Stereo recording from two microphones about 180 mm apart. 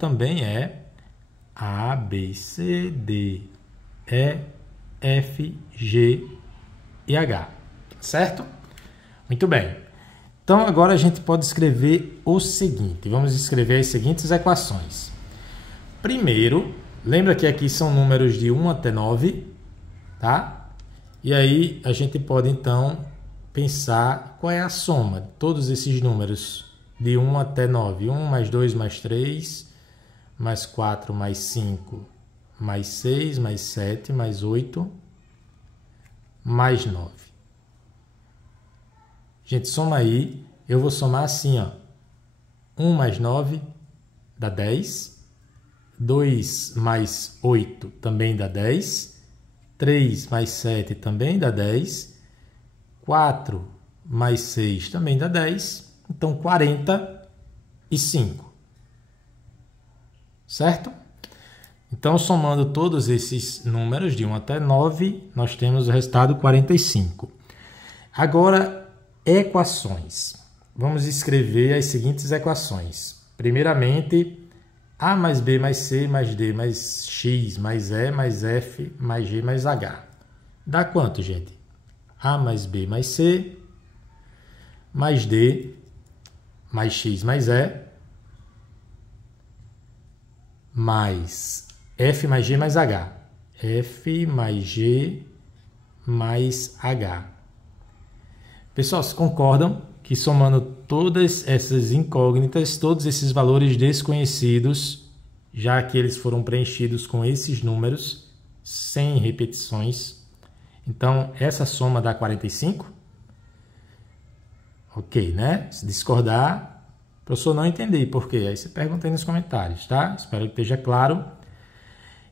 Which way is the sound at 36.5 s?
20° left (ahead or behind).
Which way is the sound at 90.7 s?
20° left (ahead or behind).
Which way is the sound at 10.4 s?
20° left (ahead or behind).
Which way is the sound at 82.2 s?
25° left (ahead or behind).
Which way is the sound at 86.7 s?
20° left (ahead or behind).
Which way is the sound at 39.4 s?
20° left (ahead or behind).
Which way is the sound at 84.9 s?
20° left (ahead or behind).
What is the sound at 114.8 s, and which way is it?
Speech, 15° left (ahead or behind).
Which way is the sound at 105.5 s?
10° left (ahead or behind).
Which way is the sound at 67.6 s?
15° left (ahead or behind).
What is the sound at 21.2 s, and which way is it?
Speech, 25° left (ahead or behind).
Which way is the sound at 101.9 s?
5° left (ahead or behind).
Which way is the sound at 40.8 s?
20° left (ahead or behind).